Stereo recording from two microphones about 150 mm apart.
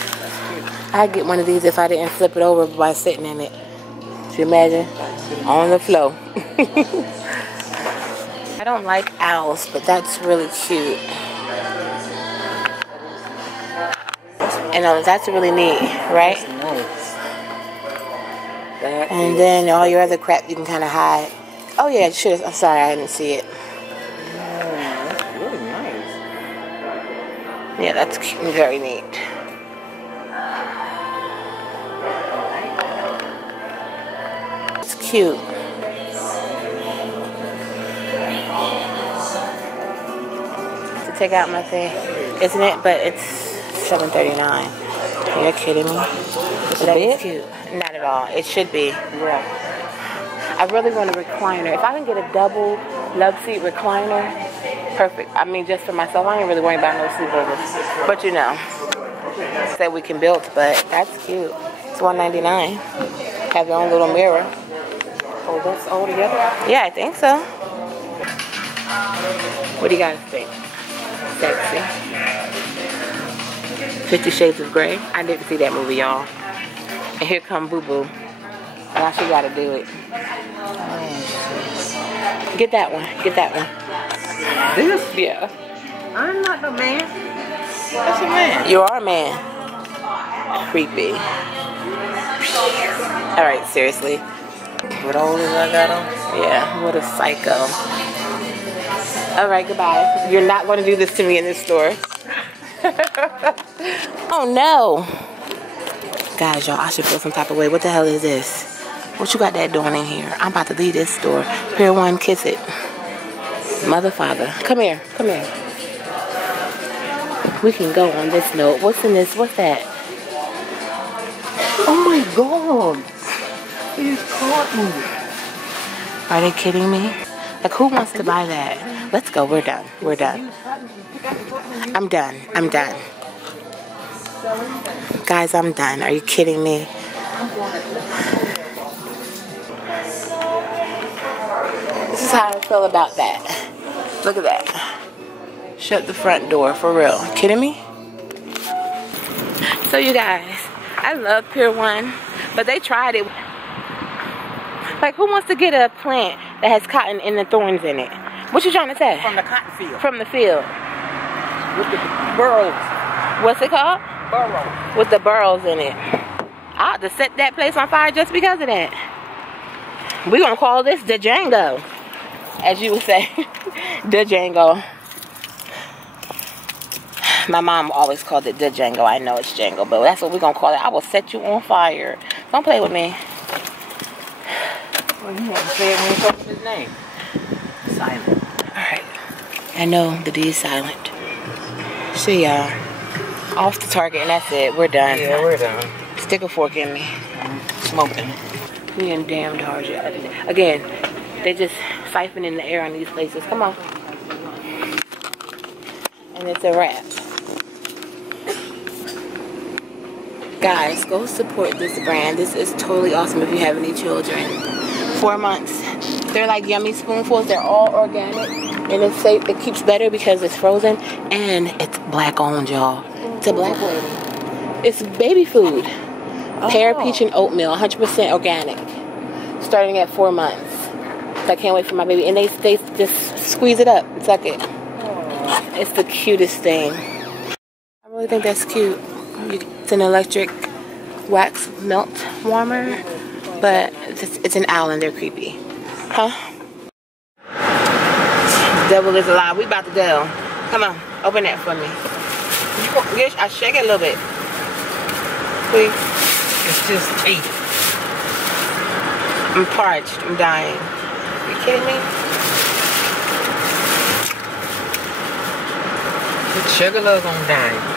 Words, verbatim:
That's cute. I'd get one of these if I didn't flip it over by sitting in it. Can you imagine? On the floor. I don't like owls, but that's really cute. And uh, that's really neat, right? That's nice. That and then all your other crap you can kind of hide. Oh yeah, sure. I'm sorry, I didn't see it. Yeah, that's really nice. Yeah, that's very neat. It's cute. To take out my thing, isn't it? But it's seven thirty-nine. Are you kidding me? Is that cute? Not at all. It should be. Yeah. I really want a recliner. If I can get a double love seat recliner, perfect. I mean, just for myself, I ain't really worried about no sleepovers. But you know, that we can build, but that's cute. It's one ninety-nine. Have your own little mirror. Oh, that's all together? Yeah, I think so. What do you guys think? Sexy. Fifty Shades of Grey. I didn't see that movie, y'all. And here come Boo Boo. Now she gotta do it. Get that one. Get that one. This? Yeah. I'm not a man. That's a man. You are a man. Creepy. Alright, seriously. What all is I got on? Yeah, what a psycho. Alright, goodbye. You're not going to do this to me in this store. Oh no. Guys, y'all, I should feel some type of way. What the hell is this? What you got that doing in here? I'm about to leave this store. Pier one, kiss it. Mother, father. Come here. Come here. We can go on this note. What's in this? What's that? Oh my god. It caught me. Are they kidding me? Like, who wants to buy that? Let's go. We're done. We're done. I'm done. I'm done. Guys, I'm done. Are you kidding me? This is how I feel about that. Look at that. Shut the front door, for real. Are you kidding me? So you guys, I love Pier one, but they tried it. Like, who wants to get a plant that has cotton and the thorns in it? What you trying to say? From the cotton field. From the field. With the burrows. What's it called? Burrows. With the burrows in it. I ought to set that place on fire just because of that. We're going to call this the Django. As you would say. The Django. My mom always called it the Django. I know it's Django, but that's what we're going to call it. I will set you on fire. Don't play with me. Well, you want to say it when you talk his name. Silent. Alright. I know the D is silent. See y'all. Off to Target and that's it. We're done. Yeah, we're done. Stick a fork in me. Smoking. We in damn Target. Again, they just siphoning the air on these places. Come on. And it's a wrap. Guys, go support this brand. This is totally awesome if you have any children. Four months. They're like yummy spoonfuls. They're all organic. And it's safe. It keeps better because it's frozen. And it's black owned, y'all. It's a black lady. It's baby food. Oh. Pear, peach, and oatmeal. one hundred percent organic. Starting at four months. So I can't wait for my baby. And they, they just squeeze it up and suck it. Oh. It's the cutest thing. I really think that's cute. It's an electric wax melt warmer. But it's, it's an owl and they're creepy. Huh? The devil is alive. We about to go. Come on. Open that for me. Yes, I shake it a little bit. Please. It's just teeth. I'm parched. I'm dying. Are you kidding me? The sugar love's gonna die.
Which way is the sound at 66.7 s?
Centre (ahead or behind).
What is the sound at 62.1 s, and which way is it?
Speech, centre (ahead or behind).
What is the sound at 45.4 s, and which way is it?
Speech, 55° right (ahead or behind).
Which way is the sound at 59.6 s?
Centre (ahead or behind).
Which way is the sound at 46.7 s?
25° right (ahead or behind).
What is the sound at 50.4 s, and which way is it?
Speech, centre (ahead or behind).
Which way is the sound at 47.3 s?
Centre (ahead or behind).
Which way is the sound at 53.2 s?
10° right (ahead or behind).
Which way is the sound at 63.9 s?
20° right (ahead or behind).